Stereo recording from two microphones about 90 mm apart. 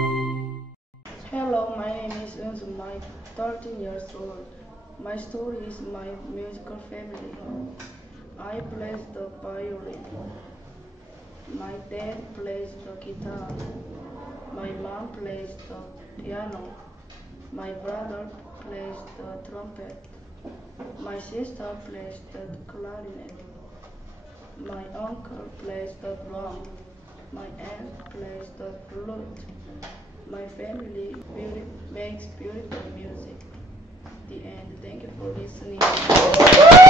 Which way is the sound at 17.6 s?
10° left (ahead or behind).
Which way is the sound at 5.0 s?
15° left (ahead or behind).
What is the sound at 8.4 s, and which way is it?
Speech, 15° left (ahead or behind).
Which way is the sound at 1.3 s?
15° left (ahead or behind).